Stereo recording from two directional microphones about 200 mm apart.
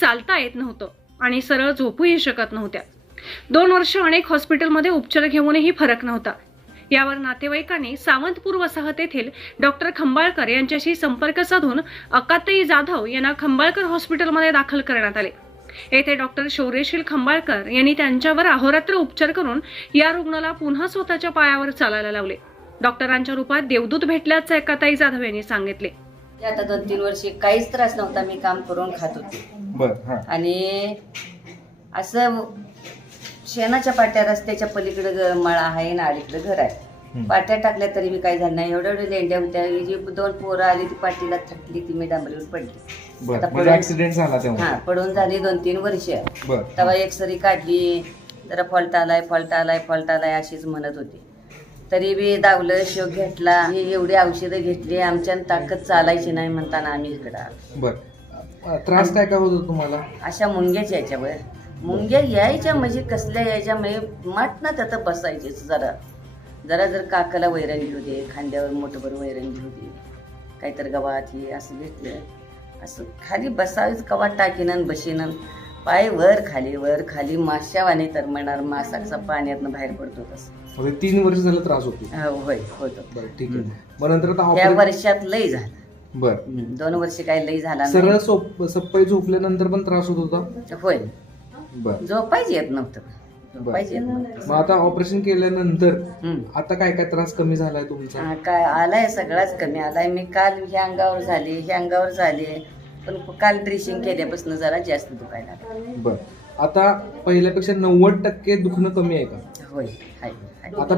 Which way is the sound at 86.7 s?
5° right (ahead or behind).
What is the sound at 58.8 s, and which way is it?
Speech, 45° left (ahead or behind).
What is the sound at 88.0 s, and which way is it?
A man's voice, 45° left (ahead or behind).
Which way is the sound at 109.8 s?
5° right (ahead or behind).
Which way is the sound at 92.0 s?
5° right (ahead or behind).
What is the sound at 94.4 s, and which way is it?
Speech, 45° left (ahead or behind).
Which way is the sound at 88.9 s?
45° left (ahead or behind).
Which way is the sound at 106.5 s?
45° left (ahead or behind).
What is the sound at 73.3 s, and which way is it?
A woman's voice, 5° right (ahead or behind).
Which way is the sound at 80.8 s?
45° left (ahead or behind).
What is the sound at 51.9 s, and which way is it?
A woman's voice, centre (ahead or behind).